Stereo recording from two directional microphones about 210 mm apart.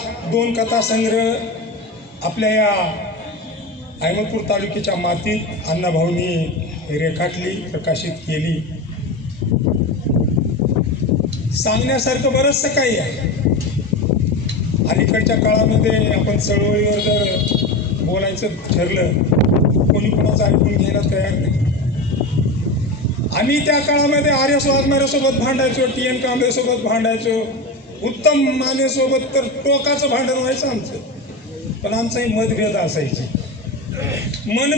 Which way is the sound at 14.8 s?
50° left (ahead or behind).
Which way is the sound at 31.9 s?
50° left (ahead or behind).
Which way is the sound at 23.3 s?
55° left (ahead or behind).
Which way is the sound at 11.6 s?
55° left (ahead or behind).